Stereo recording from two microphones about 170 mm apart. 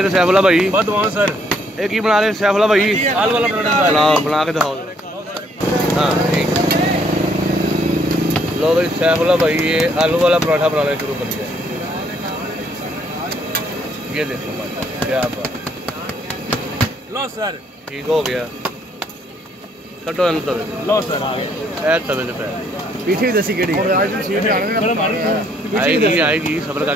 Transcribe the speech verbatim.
सैफुल्ला भाई सर ये की बना रहे सैफुल्ला भाई बनाओ बना के दिखाओ। हाँ ठीक है लो भाई सैफुल्ला भाई ये आलू वाला पराठा बनाना शुरू कर दिया। ये देखो क्या बात लो सर ठीक हो गया कटो इन तवे लो सर आ गए ए तवे पे पीठी दसी केड़ी आएगी आएगी सबर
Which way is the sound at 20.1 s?
Centre (ahead or behind).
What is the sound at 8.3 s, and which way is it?
Speech, 5° right (ahead or behind).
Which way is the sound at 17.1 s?
20° right (ahead or behind).